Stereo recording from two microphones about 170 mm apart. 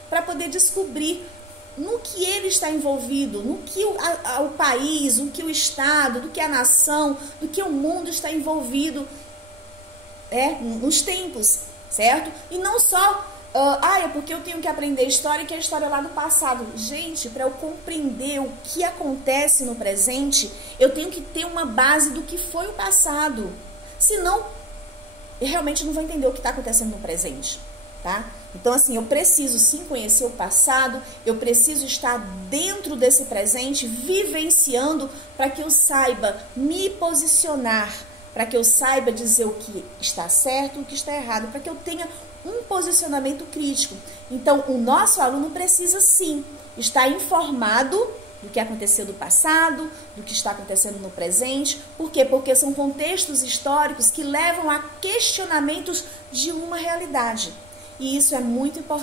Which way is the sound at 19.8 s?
20° right (ahead or behind).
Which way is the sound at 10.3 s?
20° right (ahead or behind).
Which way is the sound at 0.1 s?
25° right (ahead or behind).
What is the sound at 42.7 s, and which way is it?
A woman's voice, 25° right (ahead or behind).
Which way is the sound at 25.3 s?
25° right (ahead or behind).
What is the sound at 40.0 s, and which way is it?
A woman's voice, 25° right (ahead or behind).